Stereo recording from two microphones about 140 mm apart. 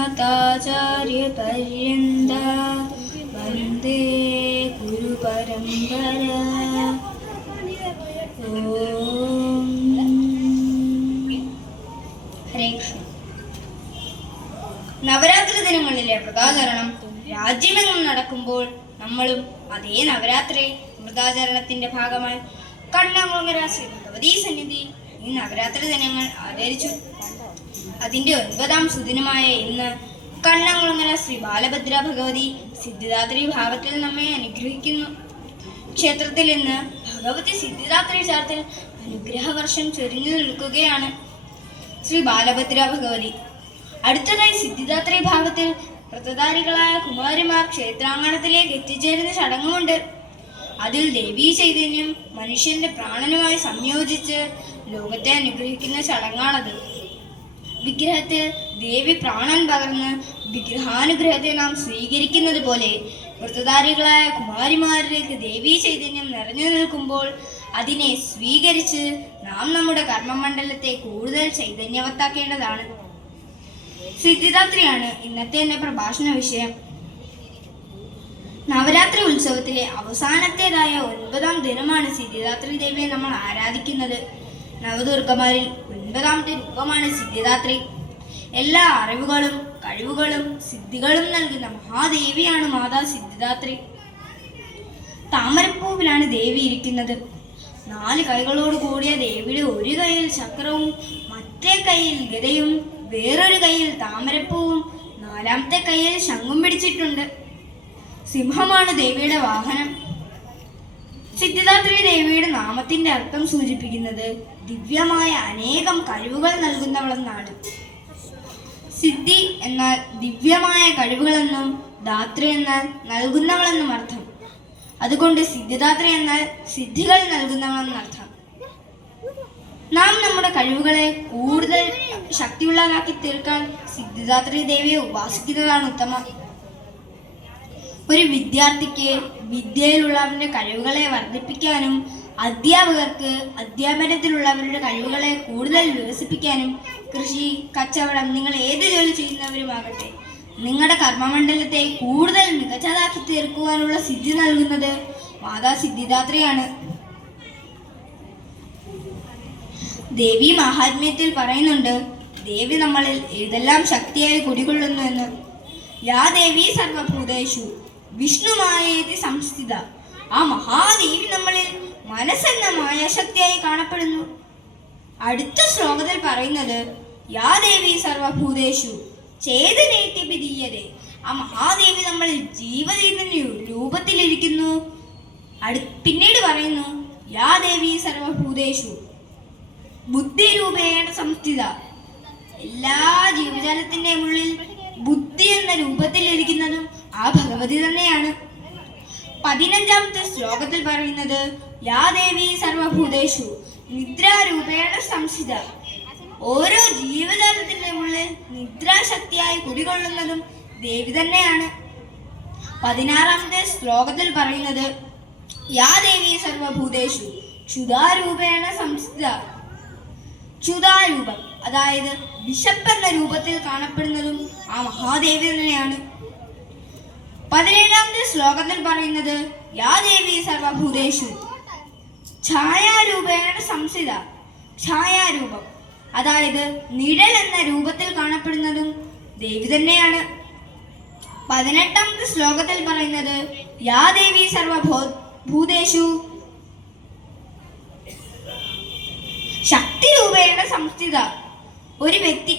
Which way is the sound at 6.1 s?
15° left (ahead or behind).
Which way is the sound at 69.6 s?
15° left (ahead or behind).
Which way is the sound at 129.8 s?
15° left (ahead or behind).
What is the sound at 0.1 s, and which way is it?
Music, 15° left (ahead or behind).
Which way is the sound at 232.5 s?
15° left (ahead or behind).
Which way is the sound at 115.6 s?
15° left (ahead or behind).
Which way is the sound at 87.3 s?
15° left (ahead or behind).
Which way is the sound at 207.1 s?
15° left (ahead or behind).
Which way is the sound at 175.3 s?
15° left (ahead or behind).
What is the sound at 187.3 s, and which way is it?
A woman's voice, 15° left (ahead or behind).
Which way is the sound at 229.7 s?
15° left (ahead or behind).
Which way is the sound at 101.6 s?
15° left (ahead or behind).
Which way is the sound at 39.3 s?
15° left (ahead or behind).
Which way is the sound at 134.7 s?
15° left (ahead or behind).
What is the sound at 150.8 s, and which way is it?
A woman's voice, 20° left (ahead or behind).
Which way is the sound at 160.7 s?
15° left (ahead or behind).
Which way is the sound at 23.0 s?
15° left (ahead or behind).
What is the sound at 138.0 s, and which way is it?
A woman's voice, 15° left (ahead or behind).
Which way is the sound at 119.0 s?
20° left (ahead or behind).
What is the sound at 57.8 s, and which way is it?
A woman's voice, 15° left (ahead or behind).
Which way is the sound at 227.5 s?
20° left (ahead or behind).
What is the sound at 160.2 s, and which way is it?
A woman's voice, 20° left (ahead or behind).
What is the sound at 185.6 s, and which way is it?
A woman's voice, 15° left (ahead or behind).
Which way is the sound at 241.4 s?
15° left (ahead or behind).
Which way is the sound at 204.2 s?
15° left (ahead or behind).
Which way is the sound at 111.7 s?
15° left (ahead or behind).